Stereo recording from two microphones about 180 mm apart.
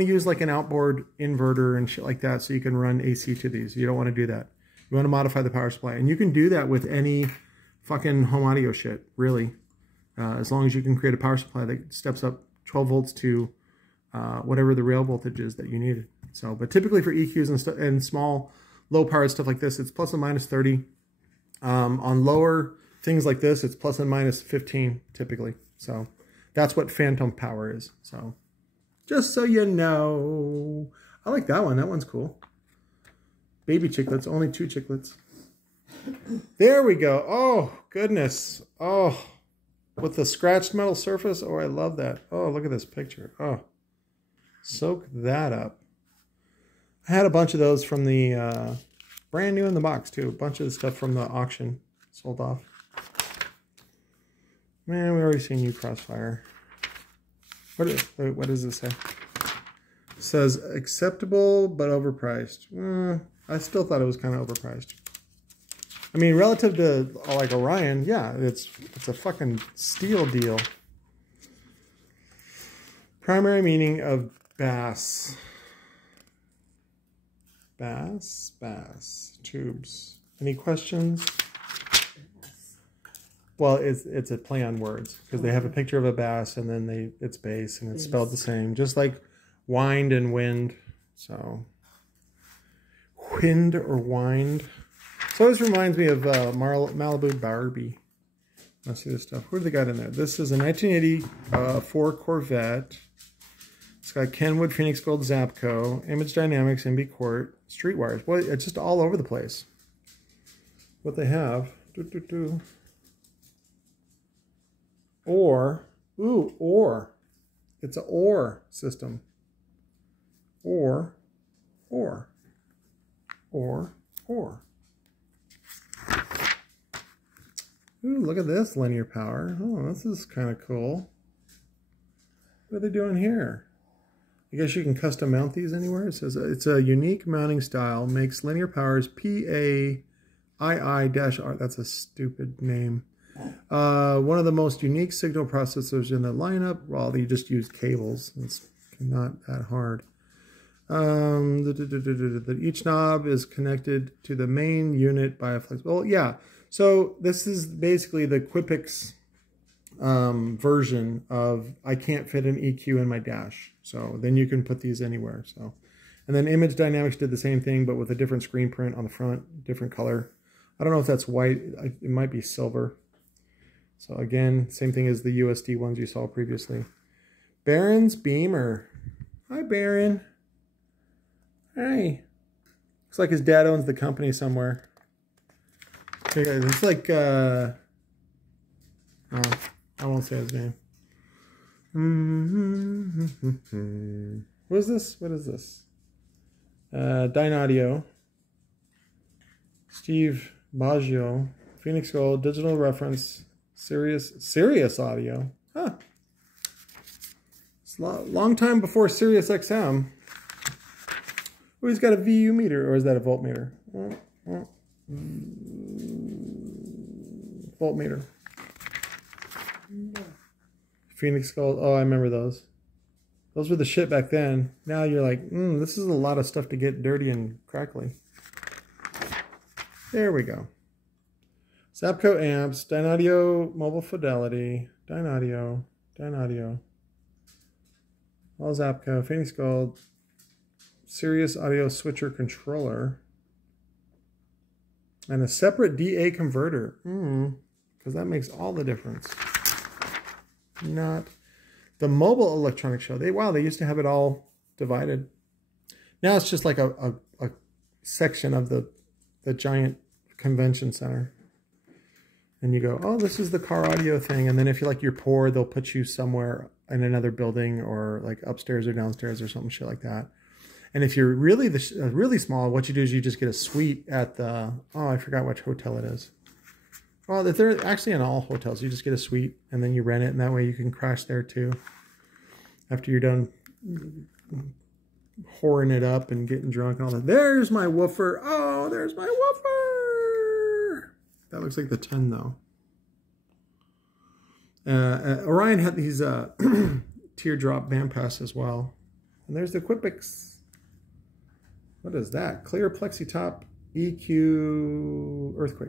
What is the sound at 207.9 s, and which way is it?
Humming, 10° right (ahead or behind).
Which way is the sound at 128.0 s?
15° right (ahead or behind).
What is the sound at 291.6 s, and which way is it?
Speech, 25° right (ahead or behind).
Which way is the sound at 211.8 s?
10° right (ahead or behind).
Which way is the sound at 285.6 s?
20° right (ahead or behind).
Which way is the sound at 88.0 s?
20° left (ahead or behind).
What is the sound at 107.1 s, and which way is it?
Speech, centre (ahead or behind).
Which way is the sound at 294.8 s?
20° right (ahead or behind).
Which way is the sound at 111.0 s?
15° right (ahead or behind).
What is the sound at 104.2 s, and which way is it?
Speech, 10° right (ahead or behind).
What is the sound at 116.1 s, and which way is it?
Speech, 25° right (ahead or behind).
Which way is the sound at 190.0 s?
25° right (ahead or behind).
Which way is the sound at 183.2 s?
10° right (ahead or behind).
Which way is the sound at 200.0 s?
10° right (ahead or behind).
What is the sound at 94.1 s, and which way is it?
Speech, 25° right (ahead or behind).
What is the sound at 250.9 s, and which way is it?
Speech, 20° right (ahead or behind).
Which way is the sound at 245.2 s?
5° right (ahead or behind).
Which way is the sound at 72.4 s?
15° left (ahead or behind).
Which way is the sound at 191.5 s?
10° right (ahead or behind).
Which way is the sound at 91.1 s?
30° right (ahead or behind).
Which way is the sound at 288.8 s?
15° right (ahead or behind).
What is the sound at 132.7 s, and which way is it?
Speech, centre (ahead or behind).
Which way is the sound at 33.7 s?
15° right (ahead or behind).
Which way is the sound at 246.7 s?
20° right (ahead or behind).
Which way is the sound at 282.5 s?
20° right (ahead or behind).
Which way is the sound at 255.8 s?
30° right (ahead or behind).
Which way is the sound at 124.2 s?
10° right (ahead or behind).